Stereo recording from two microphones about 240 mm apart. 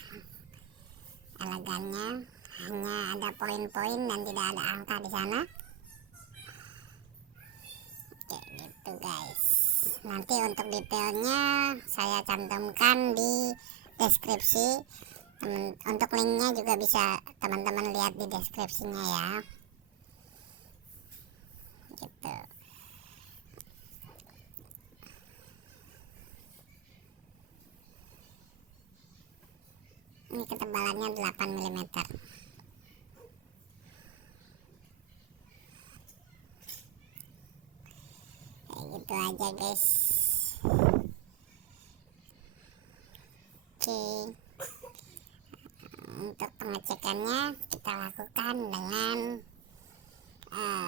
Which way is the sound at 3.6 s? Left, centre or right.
Centre.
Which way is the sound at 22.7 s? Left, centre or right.
Right.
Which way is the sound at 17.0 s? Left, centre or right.
Right.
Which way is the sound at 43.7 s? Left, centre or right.
Right.